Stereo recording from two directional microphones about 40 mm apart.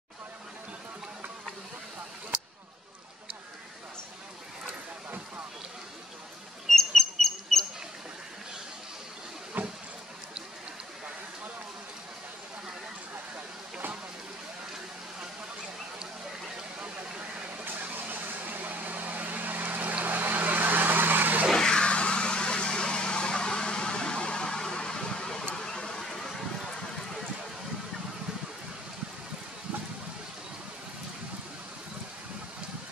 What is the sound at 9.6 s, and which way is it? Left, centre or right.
Boat, right.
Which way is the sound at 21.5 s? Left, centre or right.
Centre.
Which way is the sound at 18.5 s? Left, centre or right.
Right.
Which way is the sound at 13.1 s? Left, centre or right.
Right.